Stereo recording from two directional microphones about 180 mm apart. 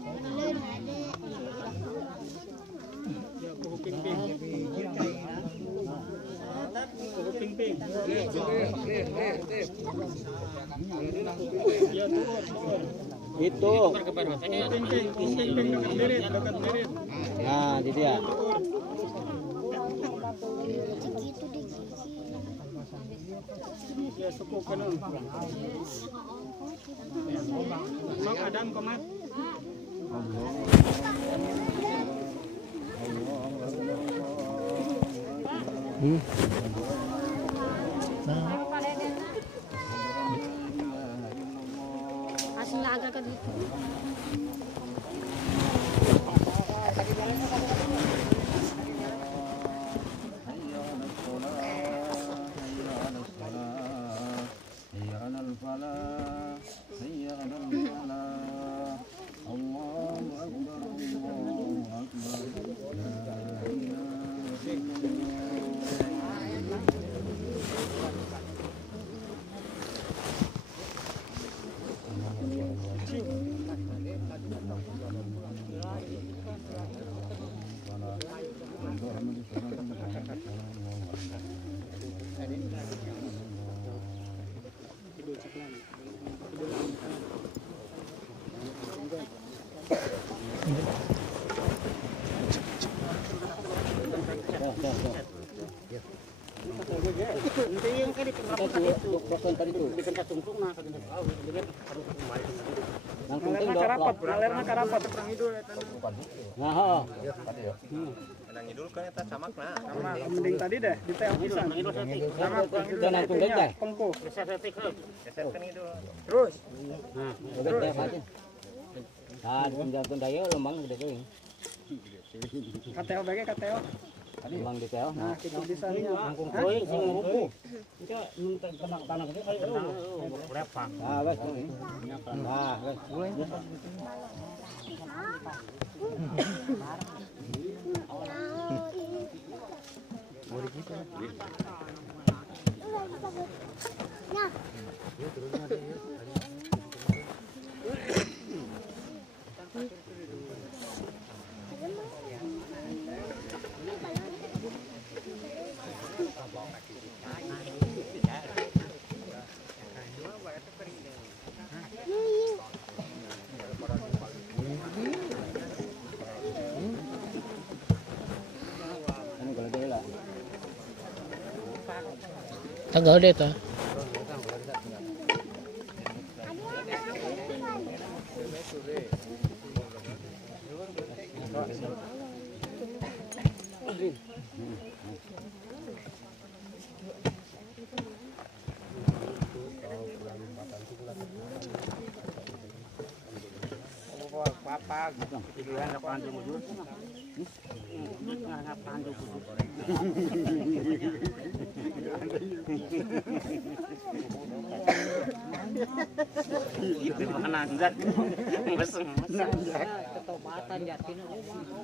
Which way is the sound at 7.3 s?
45° right (ahead or behind).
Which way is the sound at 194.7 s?
5° right (ahead or behind).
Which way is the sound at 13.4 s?
30° right (ahead or behind).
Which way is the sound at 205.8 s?
10° left (ahead or behind).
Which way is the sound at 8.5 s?
50° right (ahead or behind).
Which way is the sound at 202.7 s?
5° left (ahead or behind).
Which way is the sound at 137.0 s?
30° left (ahead or behind).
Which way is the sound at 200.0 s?
5° right (ahead or behind).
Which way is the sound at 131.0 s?
30° left (ahead or behind).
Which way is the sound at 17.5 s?
30° right (ahead or behind).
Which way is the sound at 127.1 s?
30° left (ahead or behind).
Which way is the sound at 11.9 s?
40° right (ahead or behind).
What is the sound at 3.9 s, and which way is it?
Bird, 40° right (ahead or behind).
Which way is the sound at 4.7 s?
30° right (ahead or behind).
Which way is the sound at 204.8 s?
5° right (ahead or behind).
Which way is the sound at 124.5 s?
30° left (ahead or behind).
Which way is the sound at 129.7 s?
15° left (ahead or behind).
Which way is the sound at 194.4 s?
20° right (ahead or behind).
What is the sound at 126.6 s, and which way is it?
Speech, 10° left (ahead or behind).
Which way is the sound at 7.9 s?
30° right (ahead or behind).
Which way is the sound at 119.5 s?
40° left (ahead or behind).